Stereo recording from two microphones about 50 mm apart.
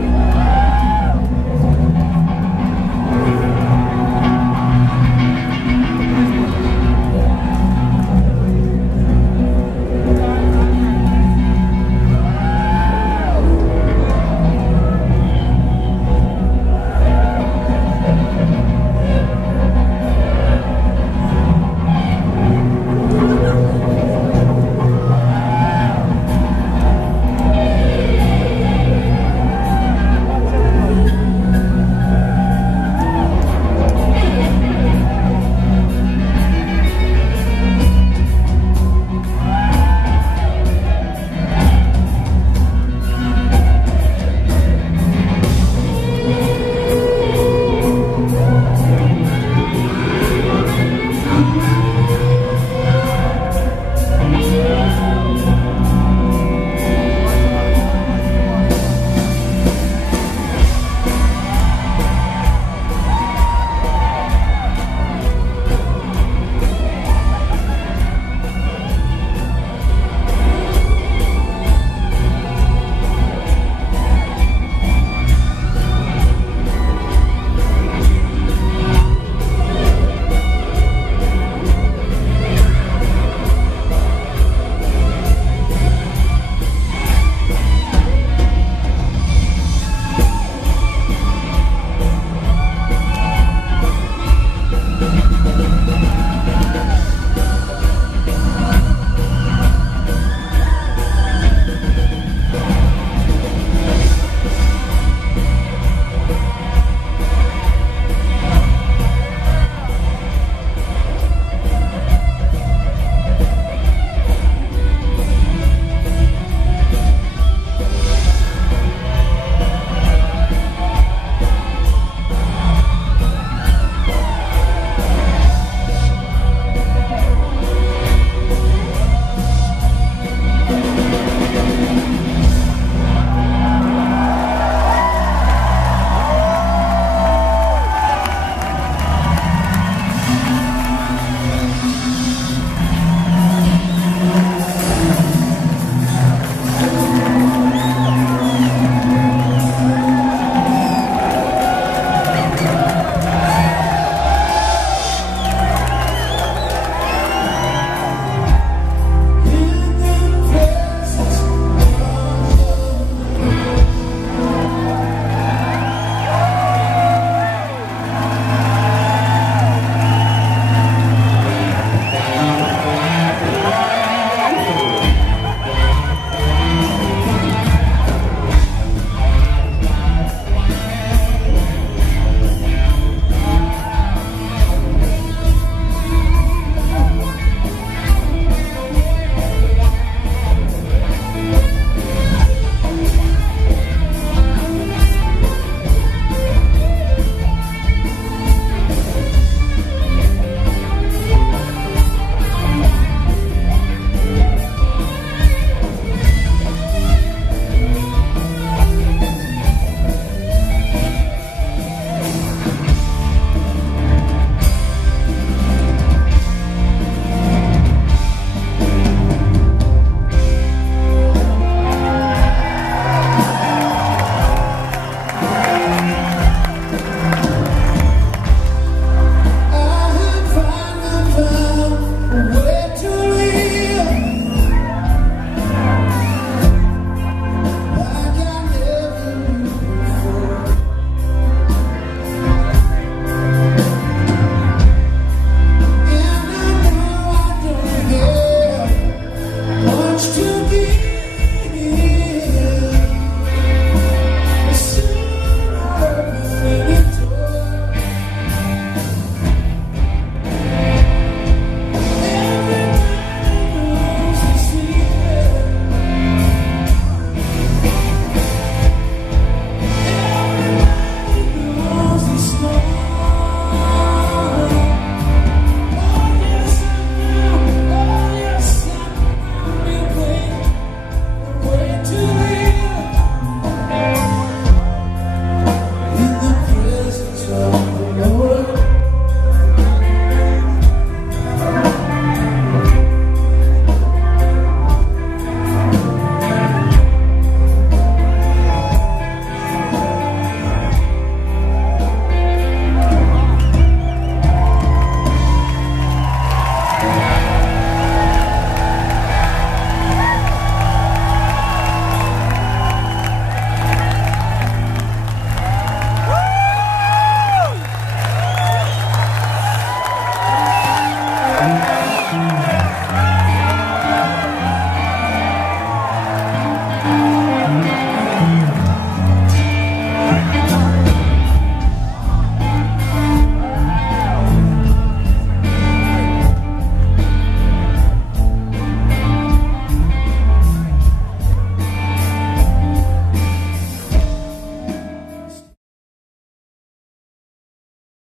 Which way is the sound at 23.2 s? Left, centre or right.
Right.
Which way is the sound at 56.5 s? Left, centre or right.
Centre.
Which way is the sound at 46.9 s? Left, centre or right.
Right.